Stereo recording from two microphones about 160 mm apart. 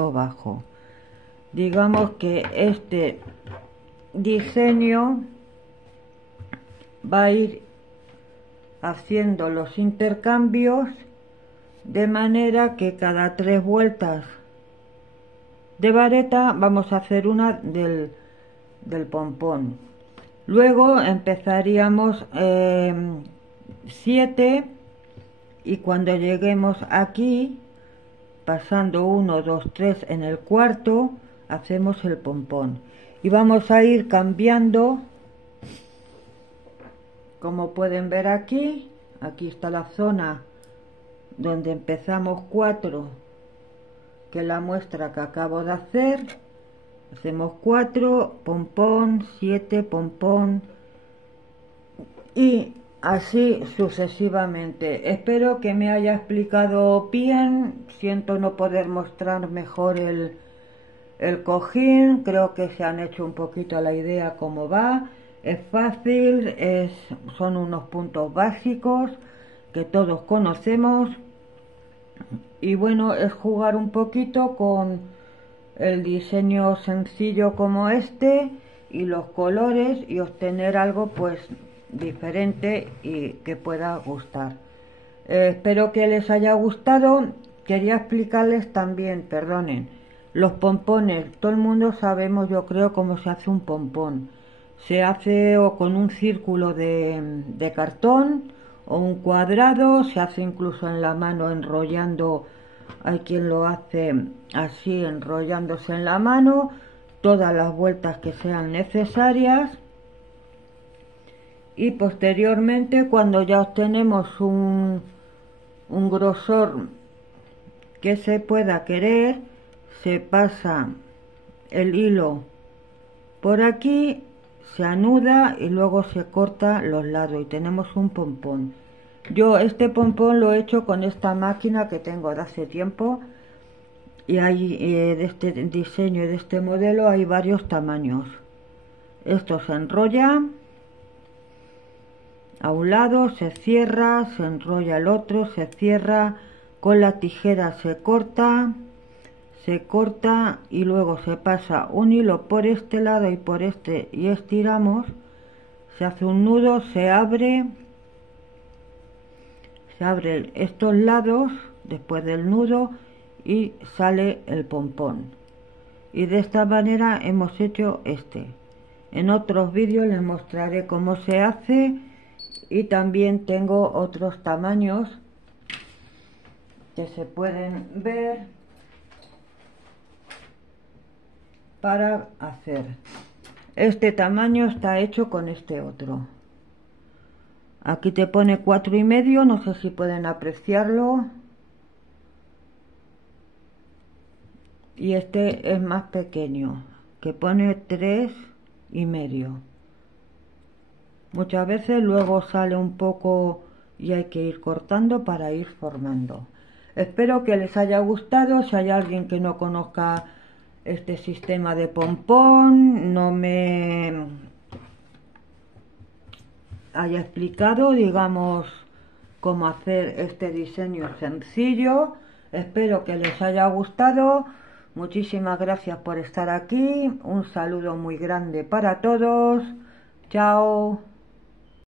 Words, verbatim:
bajo. Digamos que este diseño va a ir haciendo los intercambios de manera que cada tres vueltas de vareta vamos a hacer una del, del pompón. Luego empezaríamos eh, siete y cuando lleguemos aquí, pasando uno, dos, tres en el cuarto, hacemos el pompón y vamos a ir cambiando, como pueden ver aquí. Aquí está la zona donde empezamos cuatro, que es la muestra que acabo de hacer. Hacemos cuatro, pompón, siete, pompón y así sucesivamente. Espero que me haya explicado bien. Siento no poder mostrar mejor el, el cojín. Creo que se han hecho un poquito la idea cómo va. Es fácil, es, son unos puntos básicos que todos conocemos. Y bueno, es jugar un poquito con el diseño sencillo como este y los colores y obtener algo pues diferente y que pueda gustar. Eh, espero que les haya gustado. Quería explicarles también, perdonen, los pompones. Todo el mundo sabemos, yo creo, cómo se hace un pompón. Se hace o con un círculo de, de cartón o un cuadrado, se hace incluso en la mano enrollando. Hay quien lo hace así, enrollándose en la mano todas las vueltas que sean necesarias. Y posteriormente, cuando ya obtenemos un, un grosor que se pueda querer, se pasa el hilo por aquí, se anuda y luego se corta los lados y tenemos un pompón. Yo este pompón lo he hecho con esta máquina que tengo de hace tiempo y hay eh, de este diseño y de este modelo hay varios tamaños. Esto se enrolla a un lado, se cierra, se enrolla el otro, se cierra, con la tijera se corta, se corta y luego se pasa un hilo por este lado y por este y estiramos, se hace un nudo, se abre, se abren estos lados después del nudo y sale el pompón. Y de esta manera hemos hecho este. En otros vídeos les mostraré cómo se hace y también tengo otros tamaños que se pueden ver para hacer. Este tamaño está hecho con este otro. Aquí te pone cuatro y medio, no sé si pueden apreciarlo. Y este es más pequeño, que pone tres y medio. Muchas veces luego sale un poco y hay que ir cortando para ir formando. Espero que les haya gustado. Si hay alguien que no conozca este sistema de pompón, no me haya explicado, digamos, cómo hacer este diseño sencillo, espero que les haya gustado. Muchísimas gracias por estar aquí. Un saludo muy grande para todos. Chao.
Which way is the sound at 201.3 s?
45° right (ahead or behind).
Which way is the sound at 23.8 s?
40° right (ahead or behind).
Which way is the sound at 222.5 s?
40° right (ahead or behind).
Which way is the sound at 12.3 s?
40° right (ahead or behind).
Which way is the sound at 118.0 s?
55° right (ahead or behind).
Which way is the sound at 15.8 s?
45° right (ahead or behind).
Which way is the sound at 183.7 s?
85° right.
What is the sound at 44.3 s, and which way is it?
Speech, 25° right (ahead or behind).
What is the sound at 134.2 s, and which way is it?
Speech, 55° right (ahead or behind).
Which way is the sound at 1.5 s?
45° right (ahead or behind).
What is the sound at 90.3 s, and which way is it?
Speech, 50° right (ahead or behind).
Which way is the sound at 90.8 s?
25° right (ahead or behind).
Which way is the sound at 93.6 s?
35° right (ahead or behind).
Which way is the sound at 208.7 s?
40° right (ahead or behind).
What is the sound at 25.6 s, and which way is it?
Speech, 50° right (ahead or behind).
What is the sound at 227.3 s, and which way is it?
Speech, 10° right (ahead or behind).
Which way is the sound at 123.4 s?
55° right (ahead or behind).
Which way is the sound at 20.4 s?
45° right (ahead or behind).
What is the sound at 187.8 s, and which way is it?
Speech, 50° right (ahead or behind).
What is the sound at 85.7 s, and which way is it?
Speech, 40° right (ahead or behind).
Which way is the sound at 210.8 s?
45° right (ahead or behind).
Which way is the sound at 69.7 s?
40° right (ahead or behind).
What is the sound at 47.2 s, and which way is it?
Speech, 55° right (ahead or behind).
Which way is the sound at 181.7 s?
45° right (ahead or behind).